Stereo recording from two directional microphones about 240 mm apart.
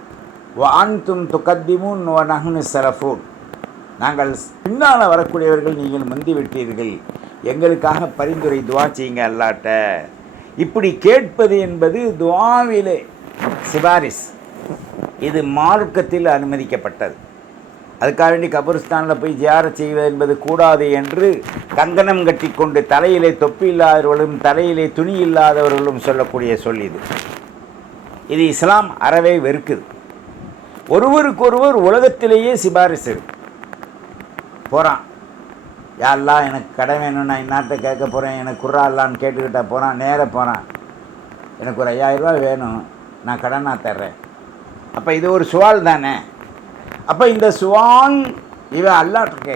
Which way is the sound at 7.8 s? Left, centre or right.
Centre.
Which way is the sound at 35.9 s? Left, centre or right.
Centre.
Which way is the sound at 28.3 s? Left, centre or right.
Centre.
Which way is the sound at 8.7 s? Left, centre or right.
Centre.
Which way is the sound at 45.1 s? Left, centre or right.
Centre.